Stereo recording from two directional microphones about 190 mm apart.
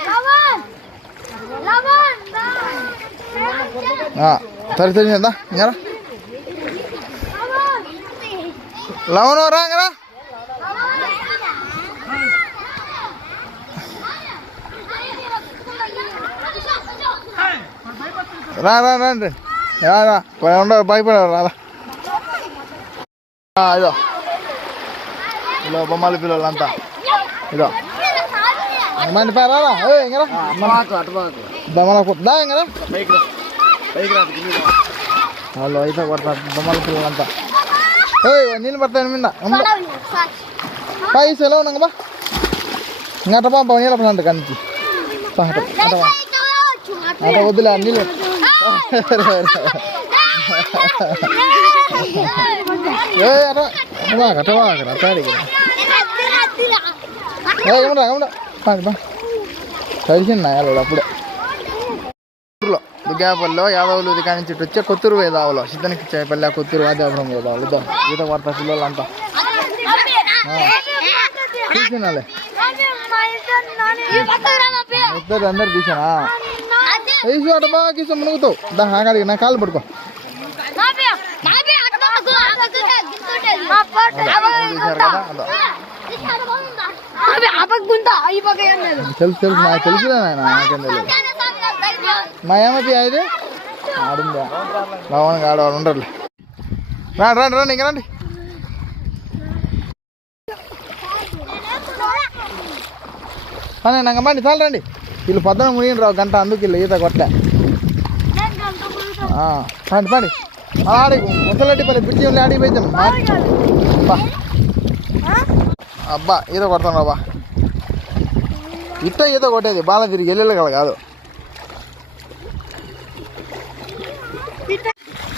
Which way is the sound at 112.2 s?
15° right (ahead or behind).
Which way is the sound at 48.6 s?
20° right (ahead or behind).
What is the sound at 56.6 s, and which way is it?
Splash, 20° right (ahead or behind).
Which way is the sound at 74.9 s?
10° right (ahead or behind).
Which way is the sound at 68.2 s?
10° right (ahead or behind).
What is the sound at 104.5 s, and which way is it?
Speech, 30° right (ahead or behind).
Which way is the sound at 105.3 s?
20° right (ahead or behind).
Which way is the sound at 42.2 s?
20° left (ahead or behind).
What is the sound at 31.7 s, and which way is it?
Speech, 35° right (ahead or behind).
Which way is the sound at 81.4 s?
45° left (ahead or behind).